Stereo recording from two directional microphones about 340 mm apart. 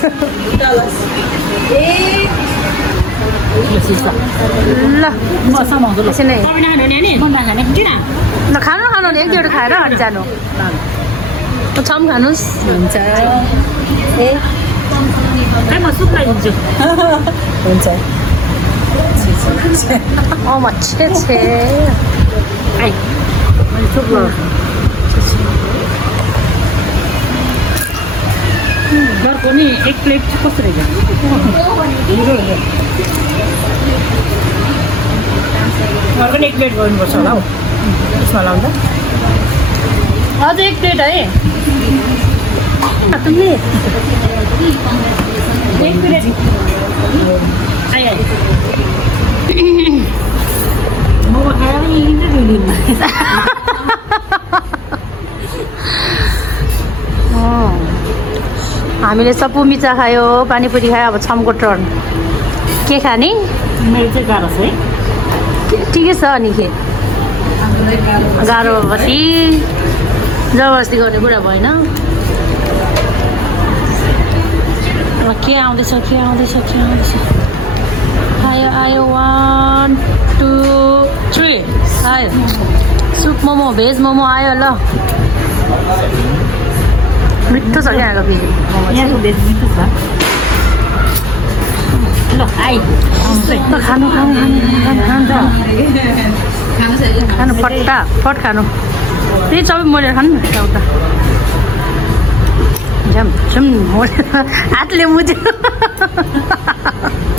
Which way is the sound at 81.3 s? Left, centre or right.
Centre.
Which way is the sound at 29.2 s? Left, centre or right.
Right.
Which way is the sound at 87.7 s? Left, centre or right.
Centre.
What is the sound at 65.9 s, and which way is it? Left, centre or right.
Speech, centre.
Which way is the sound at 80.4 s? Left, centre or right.
Centre.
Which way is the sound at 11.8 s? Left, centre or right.
Centre.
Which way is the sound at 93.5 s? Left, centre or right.
Centre.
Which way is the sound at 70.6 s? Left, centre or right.
Centre.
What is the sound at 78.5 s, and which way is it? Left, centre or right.
Speech, centre.